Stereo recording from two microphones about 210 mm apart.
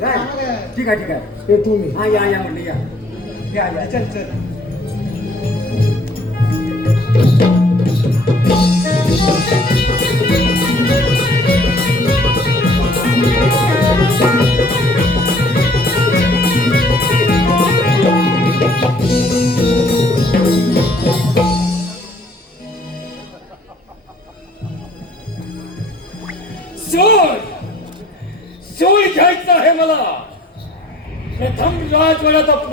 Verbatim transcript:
काय ठीक आहे ठीक आहे ते तुम्ही हा या या म्हणले या या या चल चल सोय सोय घ्यायचं आहे मला प्रथम राजवाड्यात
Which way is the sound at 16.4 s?
45° left (ahead or behind).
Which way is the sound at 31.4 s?
45° left (ahead or behind).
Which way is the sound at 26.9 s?
45° left (ahead or behind).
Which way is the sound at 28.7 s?
45° left (ahead or behind).